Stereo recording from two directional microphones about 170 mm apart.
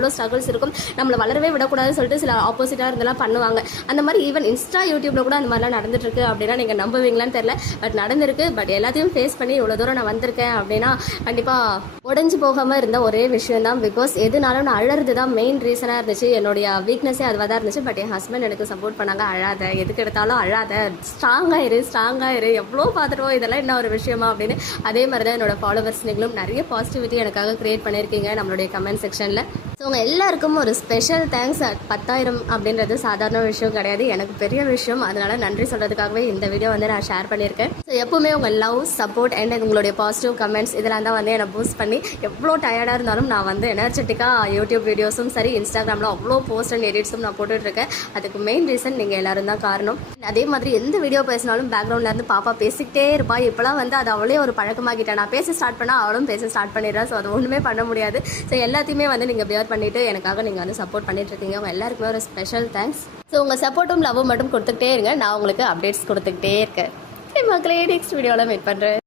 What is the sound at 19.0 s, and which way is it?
A woman's voice, 20° left (ahead or behind).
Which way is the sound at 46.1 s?
15° left (ahead or behind).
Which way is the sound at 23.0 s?
20° left (ahead or behind).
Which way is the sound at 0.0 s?
25° left (ahead or behind).